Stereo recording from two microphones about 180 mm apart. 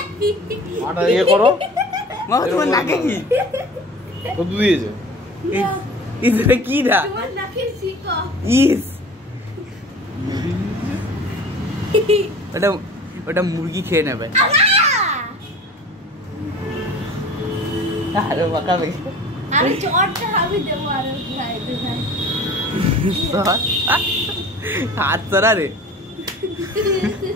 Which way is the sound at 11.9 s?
30° right (ahead or behind).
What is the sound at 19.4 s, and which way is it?
A woman's voice, 40° right (ahead or behind).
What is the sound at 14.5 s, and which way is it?
Children playing, 35° right (ahead or behind).